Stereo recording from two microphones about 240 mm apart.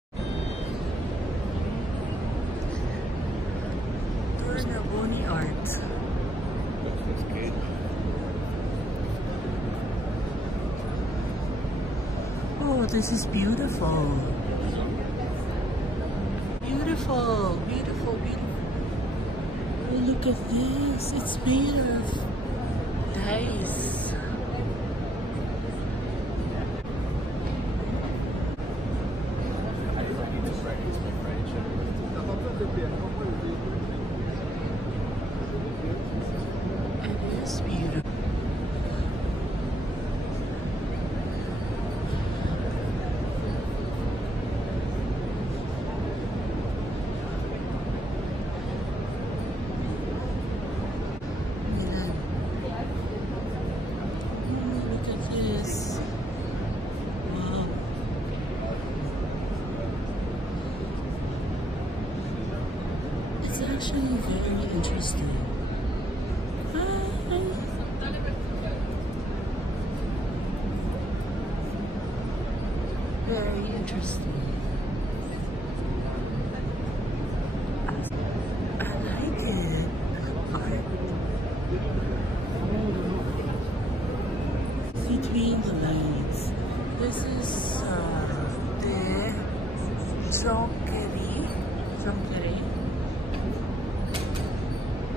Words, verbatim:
Tornabuoni Art. Oh, this is beautiful. Beautiful, beautiful, beautiful. Oh, look at this. It's made of dice. It is beautiful. Actually very interesting. Hi. Very interesting. I like it. Art. Between the lines. This is uh, the Chongkeri. Chongkeri.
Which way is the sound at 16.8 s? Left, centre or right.
Centre.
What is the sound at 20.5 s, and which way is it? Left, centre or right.
Speech, left.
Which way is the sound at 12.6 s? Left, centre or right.
Centre.